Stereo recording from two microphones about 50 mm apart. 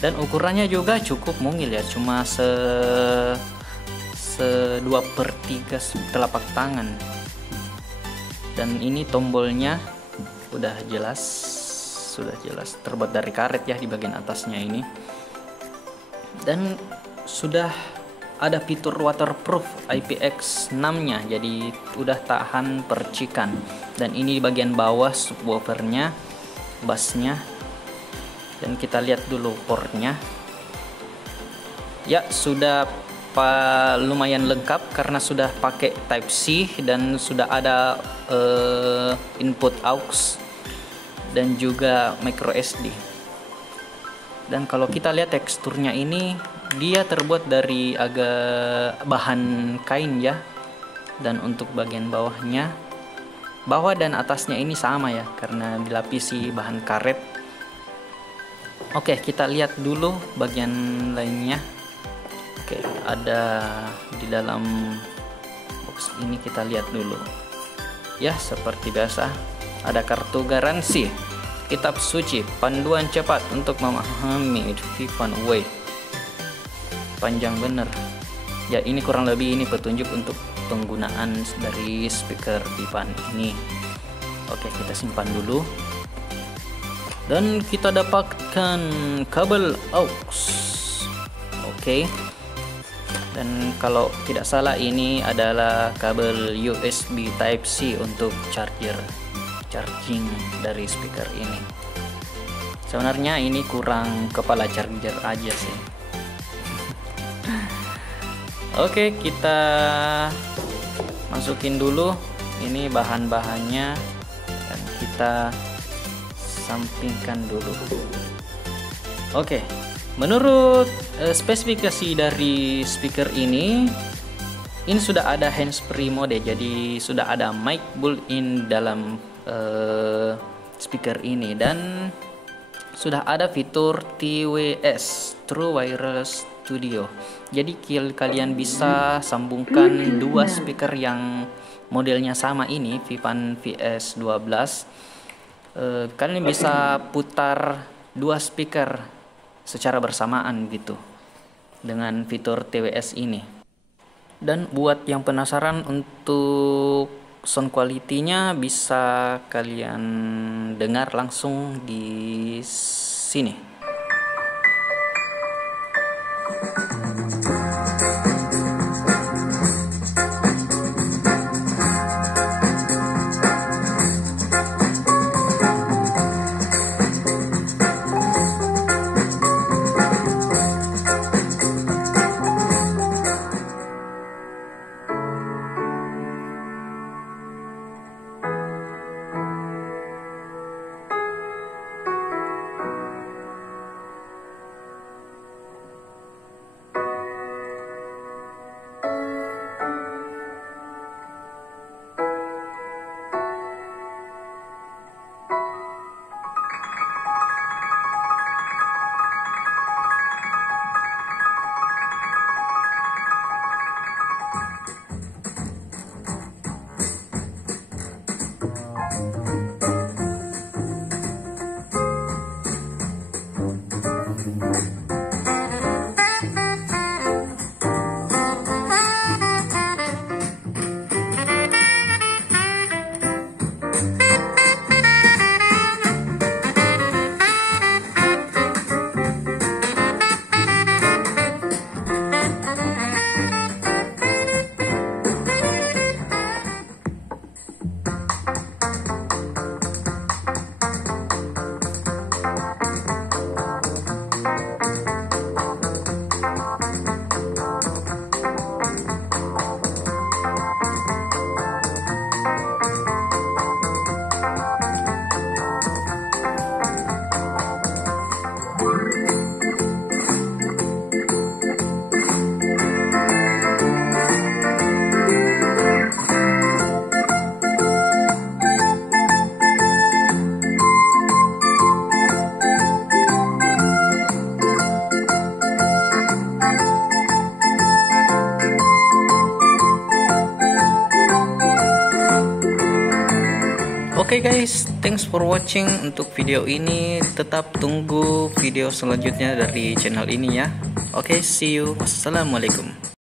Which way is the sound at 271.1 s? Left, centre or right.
Left.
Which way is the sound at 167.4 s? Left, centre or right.
Left.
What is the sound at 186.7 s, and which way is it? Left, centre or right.
Music, left.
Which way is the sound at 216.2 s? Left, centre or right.
Left.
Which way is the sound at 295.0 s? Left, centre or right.
Centre.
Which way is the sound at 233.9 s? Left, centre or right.
Right.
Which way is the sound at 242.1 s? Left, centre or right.
Left.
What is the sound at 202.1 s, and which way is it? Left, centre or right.
Music, left.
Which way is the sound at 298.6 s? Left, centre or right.
Centre.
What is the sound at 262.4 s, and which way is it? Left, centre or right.
Music, left.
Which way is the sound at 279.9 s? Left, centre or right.
Left.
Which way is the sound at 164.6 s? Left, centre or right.
Left.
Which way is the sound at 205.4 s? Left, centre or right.
Left.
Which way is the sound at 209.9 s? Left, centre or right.
Left.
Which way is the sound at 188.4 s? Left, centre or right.
Left.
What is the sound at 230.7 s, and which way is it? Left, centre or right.
Music, right.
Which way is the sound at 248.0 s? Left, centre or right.
Left.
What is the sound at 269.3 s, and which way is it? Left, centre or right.
Jingle bell, left.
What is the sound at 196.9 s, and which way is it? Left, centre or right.
Music, left.